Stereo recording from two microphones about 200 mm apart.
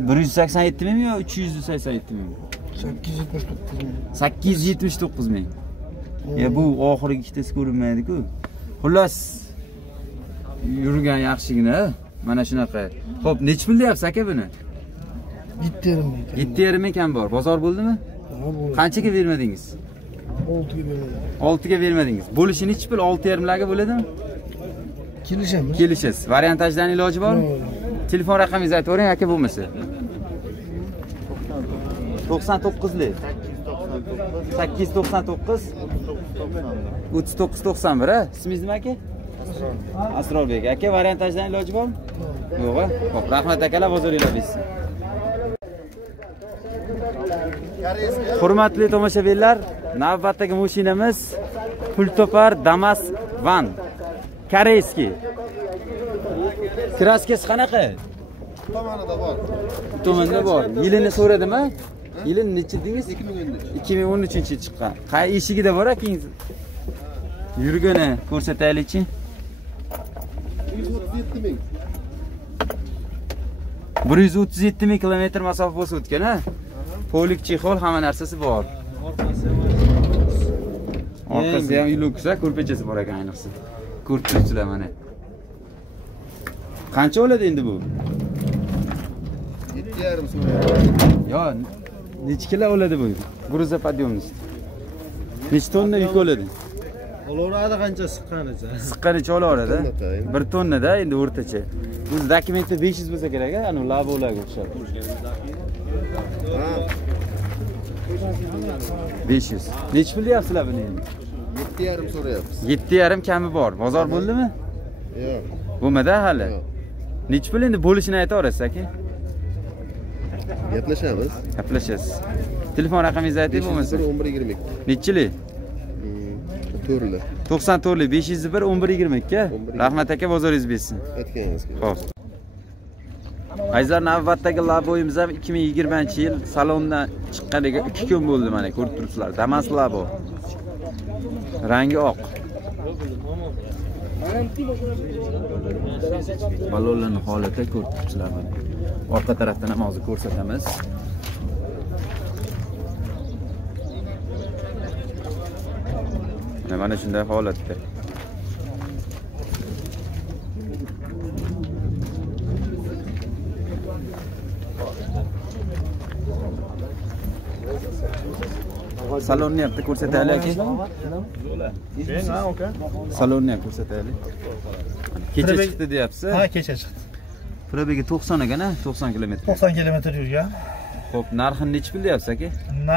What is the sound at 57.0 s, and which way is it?
Speech, 25° right (ahead or behind).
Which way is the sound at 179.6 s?
55° left (ahead or behind).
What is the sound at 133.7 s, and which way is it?
Speech, 5° right (ahead or behind).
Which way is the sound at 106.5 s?
60° right (ahead or behind).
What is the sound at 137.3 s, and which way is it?
Speech, 5° right (ahead or behind).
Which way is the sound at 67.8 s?
10° right (ahead or behind).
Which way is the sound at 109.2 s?
15° right (ahead or behind).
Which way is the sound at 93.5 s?
Centre (ahead or behind).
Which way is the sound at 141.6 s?
5° right (ahead or behind).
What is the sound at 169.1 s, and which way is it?
Speech, 15° right (ahead or behind).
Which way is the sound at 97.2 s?
50° right (ahead or behind).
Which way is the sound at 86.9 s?
20° right (ahead or behind).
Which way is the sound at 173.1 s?
20° right (ahead or behind).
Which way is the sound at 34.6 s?
15° right (ahead or behind).